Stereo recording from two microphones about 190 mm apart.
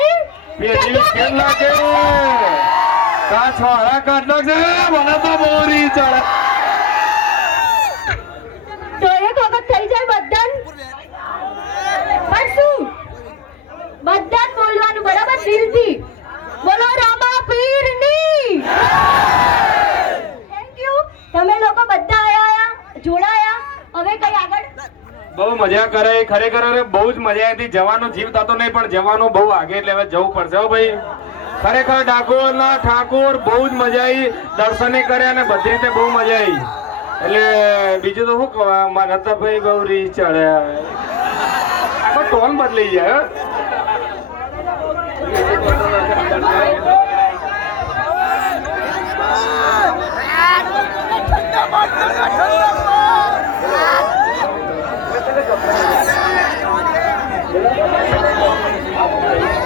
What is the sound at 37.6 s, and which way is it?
A man's voice, 35° left (ahead or behind).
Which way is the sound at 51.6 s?
5° left (ahead or behind).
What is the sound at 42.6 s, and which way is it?
Speech, 50° left (ahead or behind).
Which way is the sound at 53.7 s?
20° left (ahead or behind).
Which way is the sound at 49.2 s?
25° left (ahead or behind).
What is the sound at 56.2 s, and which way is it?
Chatter, 20° left (ahead or behind).